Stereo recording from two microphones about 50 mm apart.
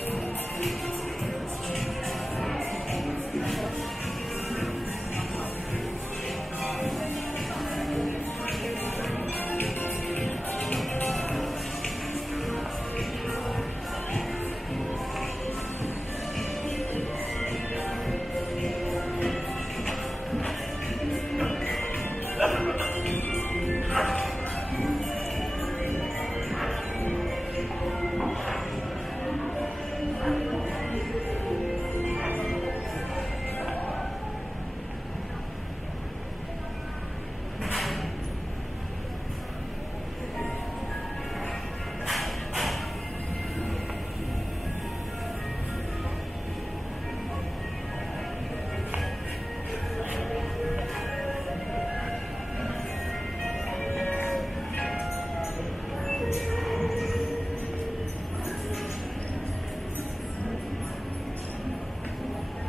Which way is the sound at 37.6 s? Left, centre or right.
Centre.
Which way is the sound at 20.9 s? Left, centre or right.
Centre.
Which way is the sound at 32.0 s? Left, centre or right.
Centre.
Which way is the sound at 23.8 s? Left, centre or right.
Centre.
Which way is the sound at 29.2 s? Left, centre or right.
Centre.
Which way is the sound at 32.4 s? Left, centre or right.
Centre.